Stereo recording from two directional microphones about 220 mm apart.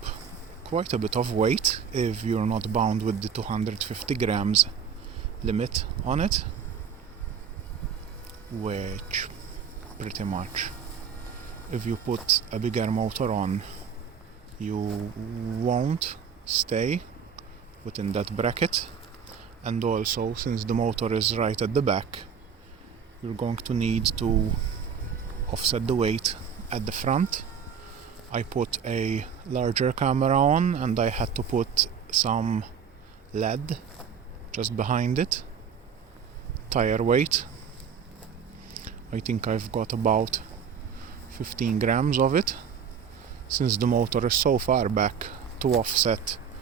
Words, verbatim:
quite a bit of weight if you're not bound with the two hundred fifty grams limit on it, which pretty much if you put a bigger motor on you won't stay within that bracket. And also, since the motor is right at the back, you're going to need to offset the weight at the front. I put a larger camera on and I had to put some lead just behind it. Tire weight, I think I've got about fifteen grams of it. Since the motor is so far back, to offset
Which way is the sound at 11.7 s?
35° right (ahead or behind).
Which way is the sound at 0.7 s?
30° right (ahead or behind).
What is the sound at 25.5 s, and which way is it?
Speech, 25° right (ahead or behind).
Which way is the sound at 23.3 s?
25° right (ahead or behind).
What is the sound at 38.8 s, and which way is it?
Speech, 35° right (ahead or behind).